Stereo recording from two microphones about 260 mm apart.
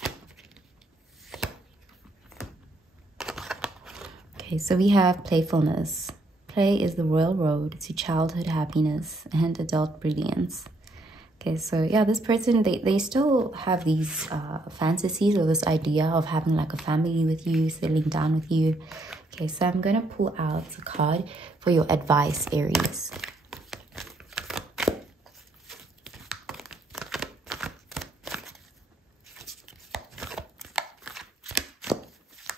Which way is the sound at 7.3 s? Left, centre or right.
Centre.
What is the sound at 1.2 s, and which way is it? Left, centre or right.
Chopping, centre.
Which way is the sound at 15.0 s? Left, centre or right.
Centre.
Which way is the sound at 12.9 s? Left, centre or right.
Centre.